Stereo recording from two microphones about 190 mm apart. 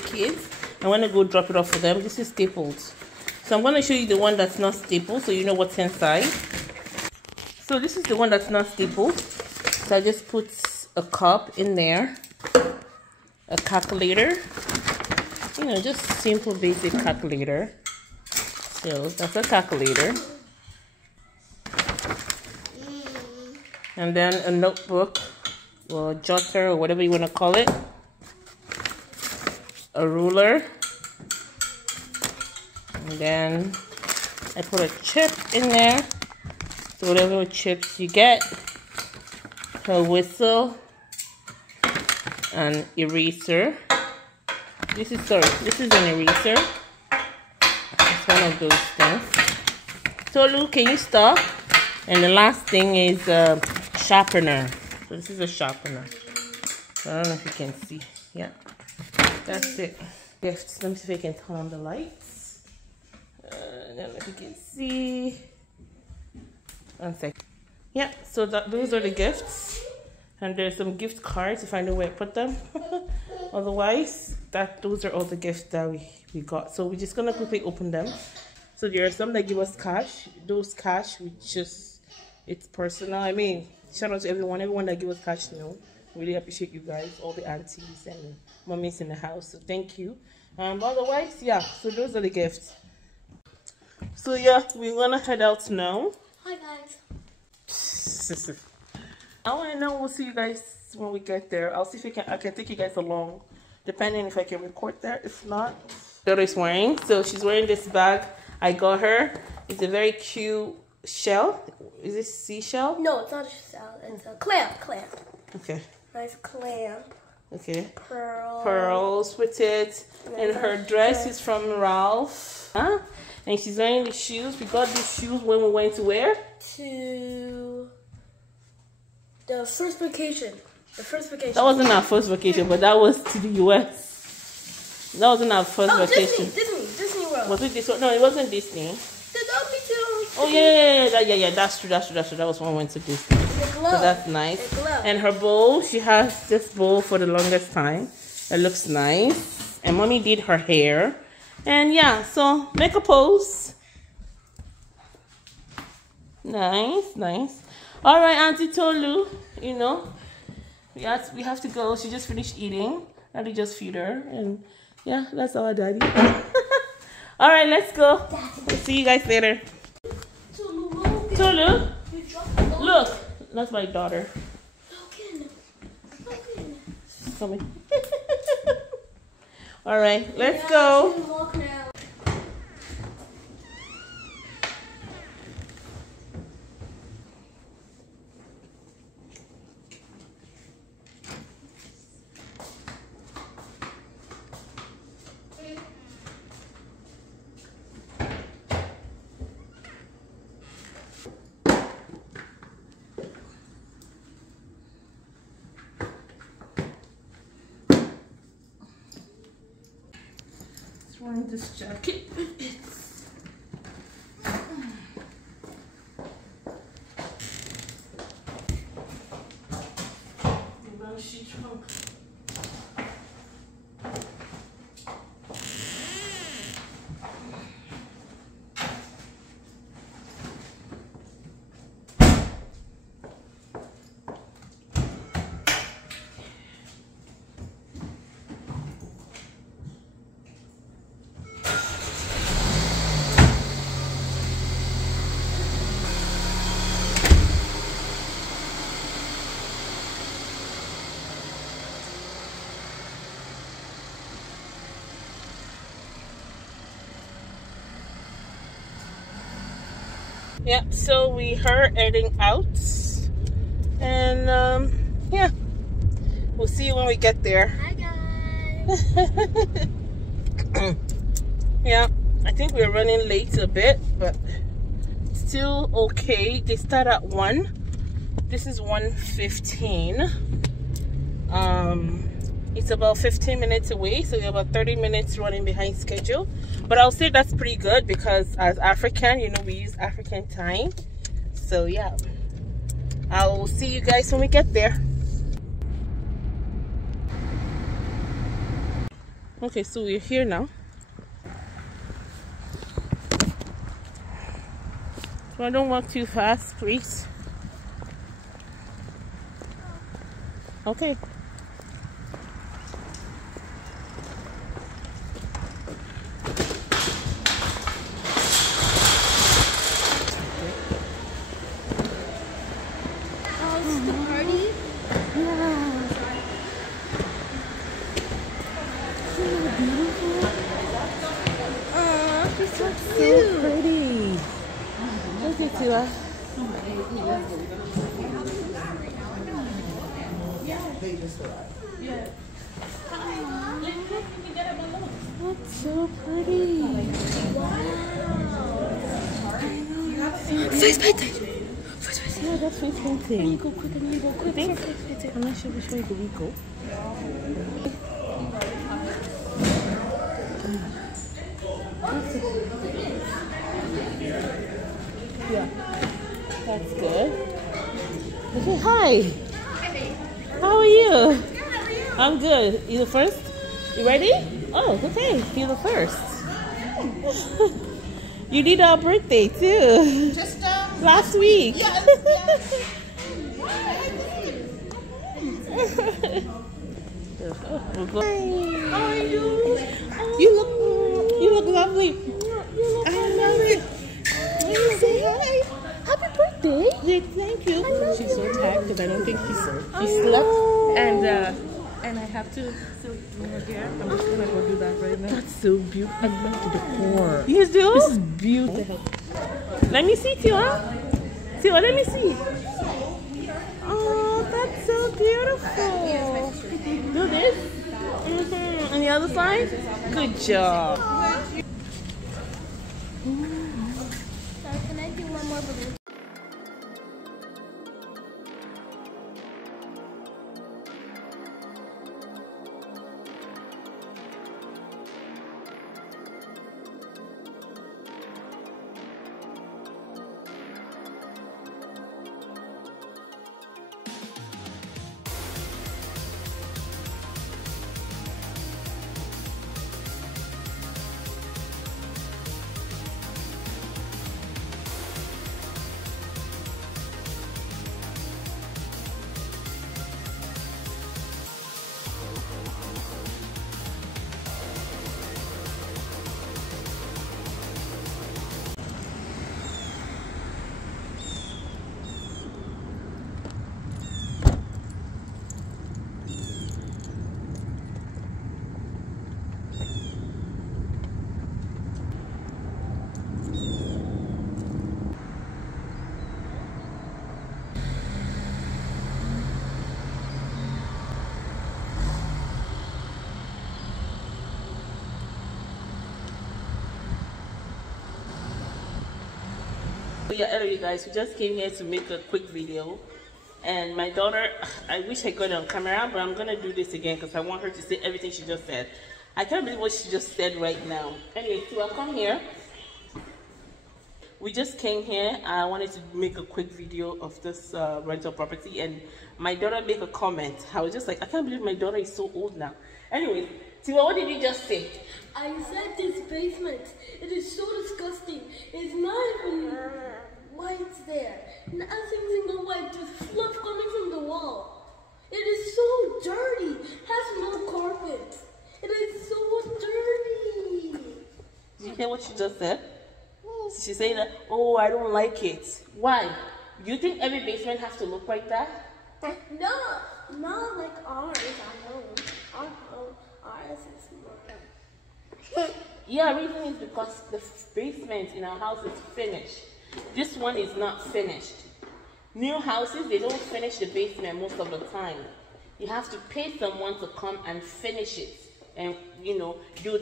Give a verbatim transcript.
kids. I want to go drop it off for them. This is stapled. So I'm going to show you the one that's not stapled so you know what's inside. So this is the one that's not stapled. So I just put a cup in there, a calculator, you know, just simple basic calculator. So that's a calculator. And then a notebook or a jotter or whatever you want to call it. A ruler. And then I put a chip in there. So whatever chips you get. A whistle. An eraser. This is sorry, this is an eraser. It's one of those things. Tolu, can you stop? And the last thing is a sharpener. So this is a sharpener. I don't know if you can see. Yeah, that's it. Yes, let me see if I can turn on the lights. Uh, I don't know if you can see. One second. Yeah, so that those are the gifts. And there's some gift cards if I know where I put them. Otherwise, that those are all the gifts that we, we got. So we're just gonna quickly open them. So there are some that give us cash. Those cash, we just, it's personal. I mean, shout out to everyone, everyone that give us cash, you know. Really appreciate you guys, all the aunties and mummies in the house. So thank you. Um, otherwise, yeah, so those are the gifts. So yeah, we're gonna head out now. Hi guys. Now I know we'll see you guys when we get there. I'll see if I can I can take you guys along, depending if I can record there. If not, daughter's wearing. So she's wearing this bag I got her. It's a very cute shell. Is this seashell? No, it's not a shell. It's a clamp. Clamp. Okay. Nice clamp. Okay. Pearls. Pearls with it. And, and her dress is from Ralph. Huh? And she's wearing the shoes. We got these shoes when we went to where? To the first vacation. The first vacation. That wasn't our first vacation, but that was to the U S. That wasn't our first oh, vacation. Disney, Disney, Disney World. Was it this one? No, it wasn't Disney. That me too. Oh yeah, yeah, yeah, yeah, yeah. That's true. That's true. That's true. That was when we went to Disney. So that's nice. And her bowl, she has this bowl for the longest time. It looks nice. And mommy did her hair. And yeah, so make a pose. Nice, nice. All right, Auntie Tolu, you know, we have to, we have to go. She just finished eating. Daddy just feed her, and yeah, that's our daddy. All right, let's go. We'll see you guys later. Tolu, Tolu, look, that's my daughter. Logan, Logan. She's coming. All right, let's yeah, go. Walk now. Wearing this jacket. It's the sheet trunk. Yeah, so we are heading out, and um, yeah, we'll see you when we get there. Hi guys. Yeah, I think we're running late a bit, but still okay. They start at one. This is one fifteen. Um, it's about fifteen minutes away, so we're about thirty minutes running behind schedule. But I'll say that's pretty good because as African, you know, we use African time. So yeah, I'll see you guys when we get there. Okay, so we're here now. So I don't walk too fast, please. Okay. That's so pretty. Wow. Face painting. Face painting. Yeah, that's face painting. Let me go quick. Let me go quick. Think? I'm not sure which way do we go. Yeah, that's good. Okay, hi. How are you? Good, how are you? I'm good. You the first? You ready? Oh, okay. You the first. You did our birthday too. Just um, last week. Yes. Yes. Hi. How are you? You look. You look lovely. You look I love it. You say hi. Happy birthday. Yeah, thank you. She's so tired because I don't think she's so. She slept and uh, and I have to still do her hair. I'm just gonna go do that right now. That's so beautiful. I love the decor. You do? This is beautiful. Let me see, Tiwa. Tiwa, let me see. Oh, that's so beautiful. Do this. Mm-hmm. On the other side. Good job. Can I do one more balloon? Yeah, hello you guys. We just came here to make a quick video, and my daughter, I wish I got it on camera, but I'm gonna do this again because I want her to say everything she just said. I can't believe what she just said right now. Anyway, so I'll come here. We just came here. I wanted to make a quick video of this uh, rental property, and my daughter made a comment. I was just like, I can't believe my daughter is so old now. Anyway, Tiwa, what did you just say? I said this basement, it is so disgusting. It's not even white there. Nothing single white, just fluff coming from the wall. It is so dirty. Has no carpet. It is so dirty. Did you hear what she just said? She's saying that, oh, I don't like it. Why? Do you think every basement has to look like that? No, not like ours. I know. Our, ours is more. Yeah, the reason is because the basement in our house is finished. This one is not finished. New houses, they don't finish the basement most of the time. You have to pay someone to come and finish it and, you know, do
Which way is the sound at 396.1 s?
20° right (ahead or behind).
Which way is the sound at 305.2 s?
5° right (ahead or behind).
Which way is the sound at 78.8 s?
15° left (ahead or behind).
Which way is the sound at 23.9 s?
15° left (ahead or behind).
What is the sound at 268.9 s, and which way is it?
Speech, 30° left (ahead or behind).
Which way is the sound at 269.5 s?
20° left (ahead or behind).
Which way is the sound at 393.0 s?
50° right (ahead or behind).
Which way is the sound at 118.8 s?
Centre (ahead or behind).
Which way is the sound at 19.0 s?
15° left (ahead or behind).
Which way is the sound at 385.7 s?
35° right (ahead or behind).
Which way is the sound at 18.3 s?
25° left (ahead or behind).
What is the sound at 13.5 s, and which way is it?
Speech, 15° left (ahead or behind).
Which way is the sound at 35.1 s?
10° left (ahead or behind).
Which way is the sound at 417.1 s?
20° left (ahead or behind).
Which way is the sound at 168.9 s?
Centre (ahead or behind).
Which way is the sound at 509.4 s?
5° left (ahead or behind).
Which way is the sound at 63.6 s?
10° left (ahead or behind).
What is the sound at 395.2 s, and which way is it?
A child's voice, 40° right (ahead or behind).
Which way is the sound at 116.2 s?
10° left (ahead or behind).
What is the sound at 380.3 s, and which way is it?
Female singing, 20° left (ahead or behind).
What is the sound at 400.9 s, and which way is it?
Speech, 5° right (ahead or behind).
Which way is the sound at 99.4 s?
10° left (ahead or behind).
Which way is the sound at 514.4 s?
10° left (ahead or behind).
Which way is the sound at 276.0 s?
10° left (ahead or behind).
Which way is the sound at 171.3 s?
10° left (ahead or behind).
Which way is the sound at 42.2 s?
15° left (ahead or behind).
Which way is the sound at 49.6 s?
5° left (ahead or behind).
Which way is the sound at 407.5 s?
10° left (ahead or behind).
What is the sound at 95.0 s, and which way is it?
Speech, 5° left (ahead or behind).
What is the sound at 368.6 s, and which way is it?
A woman's voice, 20° right (ahead or behind).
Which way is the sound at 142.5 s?
Centre (ahead or behind).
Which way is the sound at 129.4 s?
20° left (ahead or behind).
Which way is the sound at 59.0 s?
5° left (ahead or behind).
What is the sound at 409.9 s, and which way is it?
A woman's voice, 5° left (ahead or behind).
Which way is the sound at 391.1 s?
30° right (ahead or behind).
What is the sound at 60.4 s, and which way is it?
Speech, 15° left (ahead or behind).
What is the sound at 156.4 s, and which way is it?
A woman's voice, 5° left (ahead or behind).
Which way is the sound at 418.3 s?
20° left (ahead or behind).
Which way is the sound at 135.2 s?
5° left (ahead or behind).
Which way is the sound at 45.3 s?
15° left (ahead or behind).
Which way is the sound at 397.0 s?
35° right (ahead or behind).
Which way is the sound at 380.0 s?
35° right (ahead or behind).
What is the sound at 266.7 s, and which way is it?
Speech, 20° left (ahead or behind).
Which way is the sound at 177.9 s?
10° left (ahead or behind).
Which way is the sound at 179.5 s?
Centre (ahead or behind).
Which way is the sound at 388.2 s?
10° right (ahead or behind).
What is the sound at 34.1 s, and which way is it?
Crumpling, 10° left (ahead or behind).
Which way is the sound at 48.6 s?
10° left (ahead or behind).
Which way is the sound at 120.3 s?
Centre (ahead or behind).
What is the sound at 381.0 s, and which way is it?
Speech, 35° right (ahead or behind).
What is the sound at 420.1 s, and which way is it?
Speech, centre (ahead or behind).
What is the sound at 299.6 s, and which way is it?
Speech, centre (ahead or behind).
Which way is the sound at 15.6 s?
20° left (ahead or behind).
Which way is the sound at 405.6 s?
90° left.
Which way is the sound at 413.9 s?
10° left (ahead or behind).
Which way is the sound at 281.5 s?
10° left (ahead or behind).